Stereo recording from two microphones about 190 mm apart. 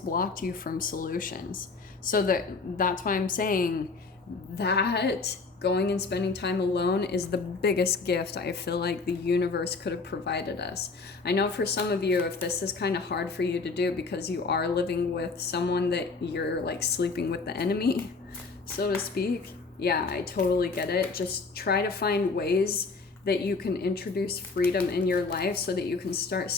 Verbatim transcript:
blocked you from solutions. So that that's why I'm saying that going and spending time alone is the biggest gift I feel like the universe could have provided us. I know for some of you, if this is kind of hard for you to do because you are living with someone that you're like sleeping with the enemy, so to speak, yeah, I totally get it. Just try to find ways that you can introduce freedom in your life so that you can start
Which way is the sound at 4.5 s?
60° left (ahead or behind).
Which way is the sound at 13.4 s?
60° left (ahead or behind).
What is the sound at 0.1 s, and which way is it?
A woman's voice, 50° left (ahead or behind).